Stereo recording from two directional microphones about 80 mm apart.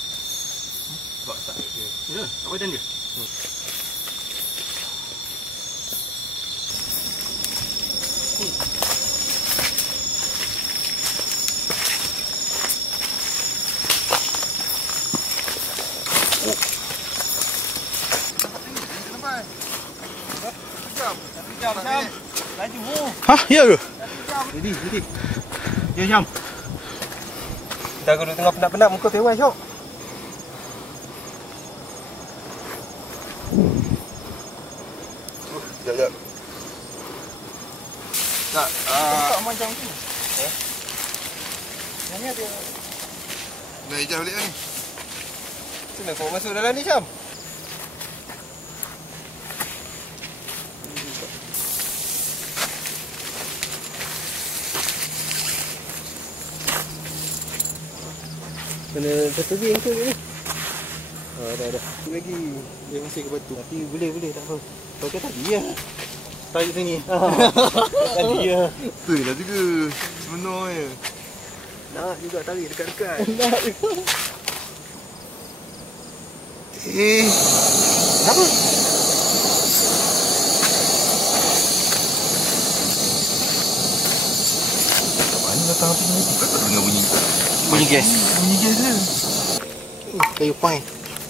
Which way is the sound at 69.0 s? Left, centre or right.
Centre.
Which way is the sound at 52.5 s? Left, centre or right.
Centre.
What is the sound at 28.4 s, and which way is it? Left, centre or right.
Speech, left.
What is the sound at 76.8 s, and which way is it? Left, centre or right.
Snake, centre.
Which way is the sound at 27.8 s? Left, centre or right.
Centre.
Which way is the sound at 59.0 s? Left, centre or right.
Centre.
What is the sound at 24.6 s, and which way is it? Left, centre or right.
Speech, centre.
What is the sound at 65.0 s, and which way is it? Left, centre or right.
Speech, centre.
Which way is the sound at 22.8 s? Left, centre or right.
Centre.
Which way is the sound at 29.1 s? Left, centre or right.
Left.